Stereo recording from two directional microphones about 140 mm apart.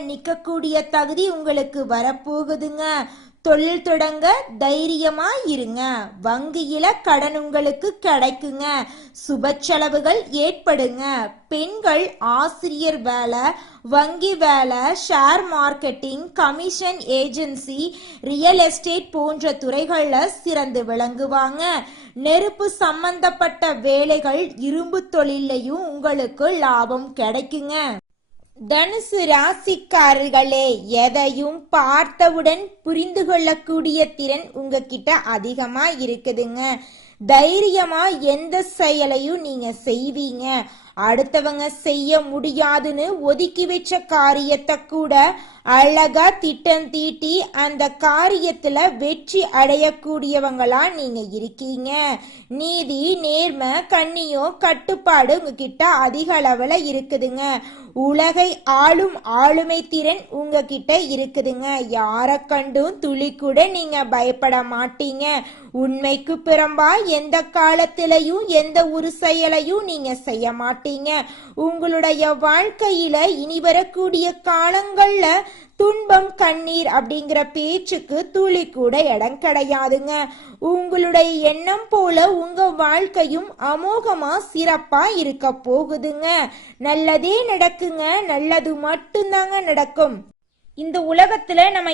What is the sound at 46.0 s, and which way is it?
A woman's voice, 25° right (ahead or behind).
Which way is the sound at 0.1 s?
30° right (ahead or behind).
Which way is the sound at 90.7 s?
10° right (ahead or behind).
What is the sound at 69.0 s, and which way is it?
A woman's voice, 25° right (ahead or behind).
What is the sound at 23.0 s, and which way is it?
A woman's voice, 30° right (ahead or behind).